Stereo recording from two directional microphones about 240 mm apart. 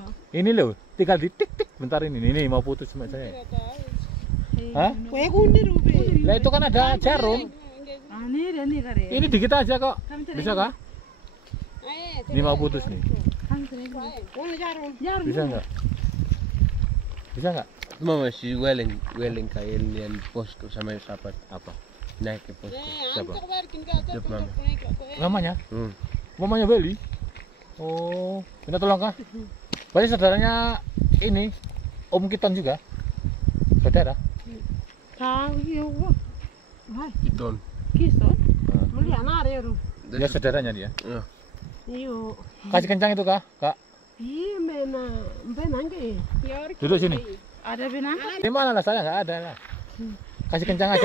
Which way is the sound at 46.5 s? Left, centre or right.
Left.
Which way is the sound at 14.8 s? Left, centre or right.
Left.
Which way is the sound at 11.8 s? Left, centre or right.
Left.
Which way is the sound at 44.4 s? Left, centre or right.
Left.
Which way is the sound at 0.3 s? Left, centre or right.
Centre.